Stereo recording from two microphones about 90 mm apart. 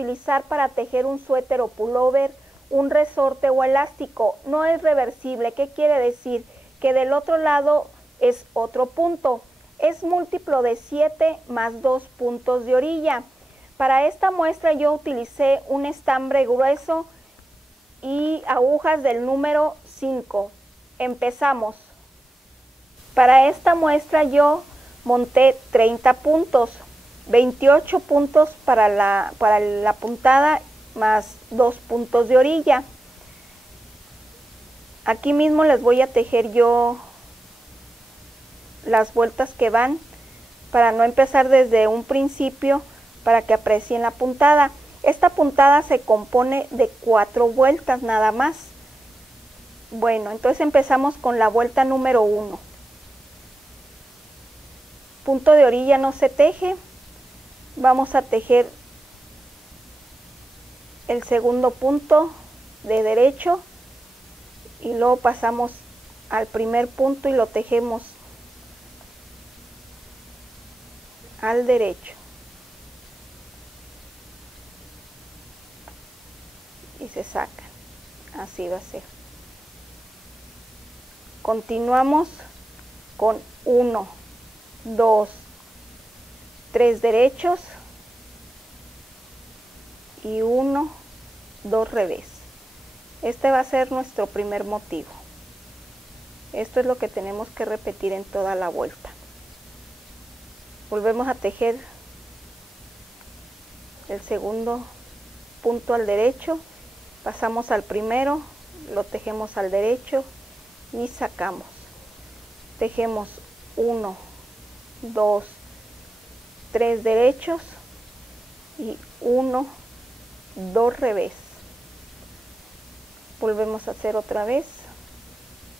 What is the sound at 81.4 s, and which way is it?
Speech, 10° right (ahead or behind).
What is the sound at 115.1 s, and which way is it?
A woman's voice, 15° right (ahead or behind).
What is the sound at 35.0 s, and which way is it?
Speech, 15° right (ahead or behind).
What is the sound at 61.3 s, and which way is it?
Speech, 15° right (ahead or behind).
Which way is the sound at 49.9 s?
15° right (ahead or behind).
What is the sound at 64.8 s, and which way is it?
Speech, 15° right (ahead or behind).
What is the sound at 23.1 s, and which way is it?
Speech, 10° right (ahead or behind).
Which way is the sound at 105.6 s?
15° right (ahead or behind).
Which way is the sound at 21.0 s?
10° right (ahead or behind).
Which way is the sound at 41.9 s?
10° right (ahead or behind).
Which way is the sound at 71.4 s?
10° right (ahead or behind).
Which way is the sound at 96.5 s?
15° right (ahead or behind).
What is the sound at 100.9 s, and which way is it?
A woman's voice, 15° right (ahead or behind).